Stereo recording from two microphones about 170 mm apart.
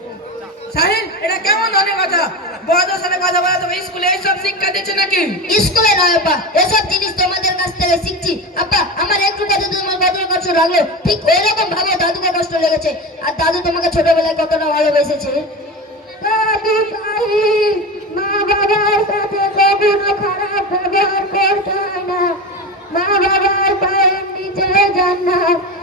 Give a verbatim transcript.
সাহিল, এটা কেমন ধরনের কথা? বড়দের সাথে কথা বলা তো স্কুলে এইসব শিক্ষা দিচ্ছে নাকি? স্কুলে নয় আপা, এসব জিনিস তোমাদের কাছ থেকে শিখছি। আপা, আমার একটু কথা তোমার কতটা কষ্ট লাগলো ঠিক ওই রকম ভাবো দাদুকে কষ্ট লেগেছে। আর দাদু তোমাকে ছোটবেলায় কতটা ভালোবেসেছে। দাদু সাহিল, মা বাবার সাথে কখনো খারাপ ব্যবহার করতে হয় না। মা বাবার পায়ের নিচে জান্নাত।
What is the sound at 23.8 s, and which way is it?
Music, 60° left (ahead or behind).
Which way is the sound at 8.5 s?
65° left (ahead or behind).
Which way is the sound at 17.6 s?
60° left (ahead or behind).